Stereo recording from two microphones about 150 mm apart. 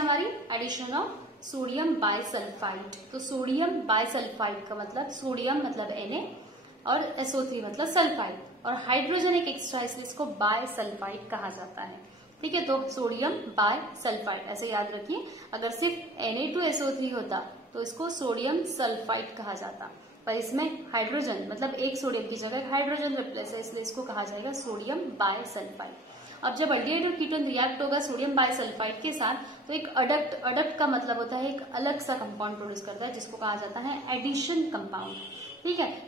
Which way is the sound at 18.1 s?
30° right (ahead or behind).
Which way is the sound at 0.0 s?
30° right (ahead or behind).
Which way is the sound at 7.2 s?
25° right (ahead or behind).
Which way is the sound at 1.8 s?
25° right (ahead or behind).